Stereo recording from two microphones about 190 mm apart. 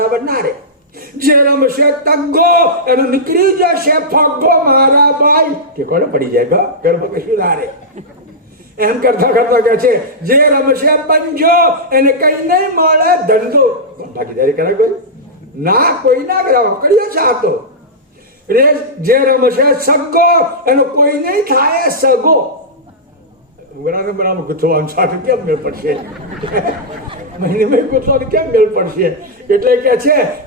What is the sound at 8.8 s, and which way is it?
Speech, 50° right (ahead or behind).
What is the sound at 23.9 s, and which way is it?
A man's voice, 50° right (ahead or behind).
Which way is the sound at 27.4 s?
50° right (ahead or behind).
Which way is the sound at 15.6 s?
50° right (ahead or behind).